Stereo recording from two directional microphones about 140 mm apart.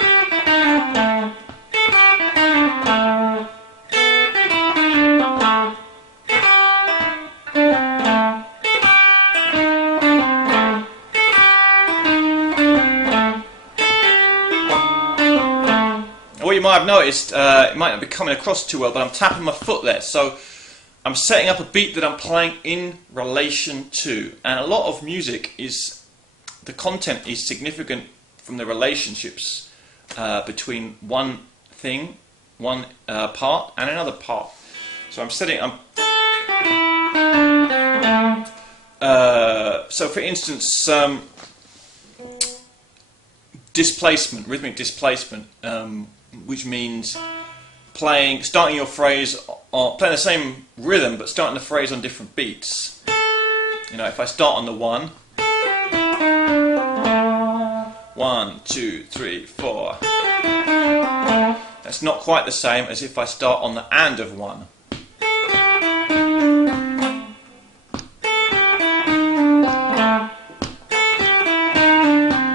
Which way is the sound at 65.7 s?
40° right (ahead or behind).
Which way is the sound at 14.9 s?
35° right (ahead or behind).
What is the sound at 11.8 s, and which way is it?
Music, 35° right (ahead or behind).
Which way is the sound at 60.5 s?
40° right (ahead or behind).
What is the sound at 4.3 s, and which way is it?
Music, 35° right (ahead or behind).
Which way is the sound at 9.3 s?
35° right (ahead or behind).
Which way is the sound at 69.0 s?
35° right (ahead or behind).